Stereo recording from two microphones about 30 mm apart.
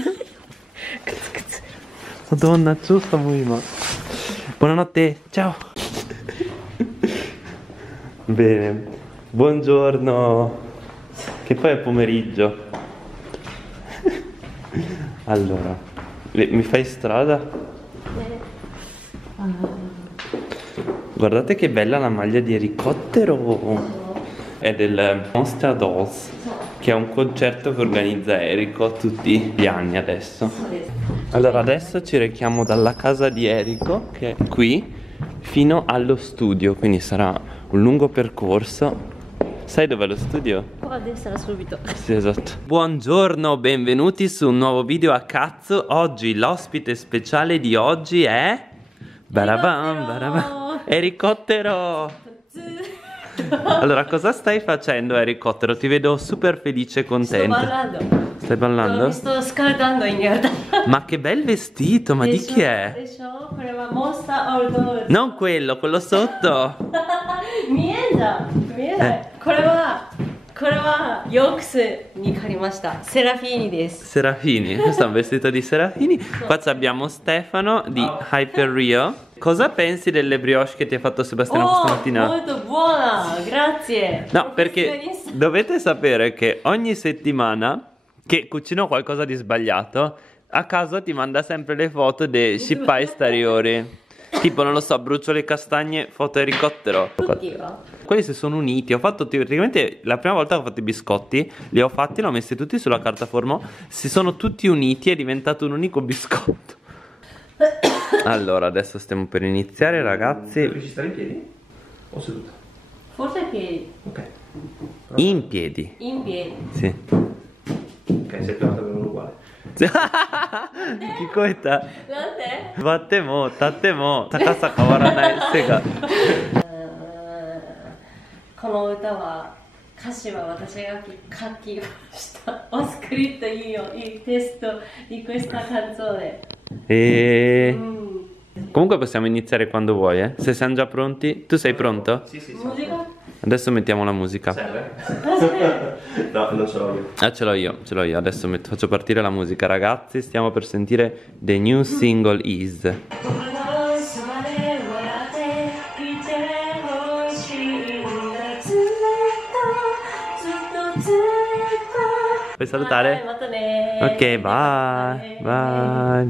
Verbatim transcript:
どんな超寒い今。Buonanotte, ciao. Bene, buongiorno. Che poi è pomeriggio. Allora, mi fai strada? Guardate che bella la maglia di elicottero. È del Monster Dolls, che è un concerto che organizza Eriko tutti gli anni adesso. Allora adesso ci rechiamo dalla casa di Eriko, che è qui, fino allo studio, quindi sarà un lungo percorso. Sai dov'è lo studio? Qua a destra subito. Sì, esatto. Buongiorno, benvenuti su un nuovo video a cazzo. Oggi l'ospite speciale di oggi è... Barabam, barabam, Ericottero! Allora, cosa stai facendo, Ericottero? Ti vedo super felice e contento. Sto ballando. Stai ballando? No, mi sto scaldando in realtà. Ma che bel vestito, ma di chi è? Non quello, quello sotto. Mienda, mienda. これは、これはヨークスに借りました。Serafini desu. Serafini, questo è un vestito di Serafini. Qua abbiamo Stefano di Hyper Rio. Cosa pensi delle brioche che ti ha fatto Sebastiano oh, questa mattina? Molto buona, grazie. No, perché dovete sapere che ogni settimana che cucino qualcosa di sbagliato, a caso ti manda sempre le foto dei shippai stariori. Tipo, non lo so, brucio le castagne, foto Ericottero. Quelli si sono uniti. Ho fatto praticamente la prima volta che ho fatto i biscotti, li ho fatti, li ho messi tutti sulla carta forno. Si sono tutti uniti, è diventato un unico biscotto. Allora, adesso stiamo per iniziare, ragazzi. Riesci a stare in piedi? O seduta? Forse in piedi. Ok. In piedi. In piedi. Sì. Ok, sei chiamato per uno uguale. Chi coita? Batte mo, tatte mo, takasa kawaranai sega. この歌は歌詞は私が書きました。Ho scritto io il testo di questa canzone. E mm. Comunque possiamo iniziare quando vuoi, eh? Se siamo già pronti. Tu sei pronto? Sì, sì, sì. Musica? Adesso mettiamo la musica. Serve? No, non ce l'ho io. Ah, ce l'ho io, ce l'ho io. Adesso metto, faccio partire la musica, ragazzi. Stiamo per sentire The New Single Is. Puoi salutare? Ok, bye. Bye.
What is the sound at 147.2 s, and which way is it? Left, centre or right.
Speech, centre.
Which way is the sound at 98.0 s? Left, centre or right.
Left.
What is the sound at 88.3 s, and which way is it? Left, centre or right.
A man's voice, left.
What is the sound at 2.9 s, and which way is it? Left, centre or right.
Speech, centre.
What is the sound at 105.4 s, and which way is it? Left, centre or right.
Speech, left.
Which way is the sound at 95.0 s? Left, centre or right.
Left.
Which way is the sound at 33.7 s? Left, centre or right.
Right.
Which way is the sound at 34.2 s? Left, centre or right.
Centre.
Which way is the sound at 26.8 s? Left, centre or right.
Centre.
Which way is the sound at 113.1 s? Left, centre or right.
Centre.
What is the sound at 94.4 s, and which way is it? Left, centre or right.
Speech, left.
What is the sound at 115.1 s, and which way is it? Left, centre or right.
Speech, left.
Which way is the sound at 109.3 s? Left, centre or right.
Left.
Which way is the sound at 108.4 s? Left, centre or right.
Left.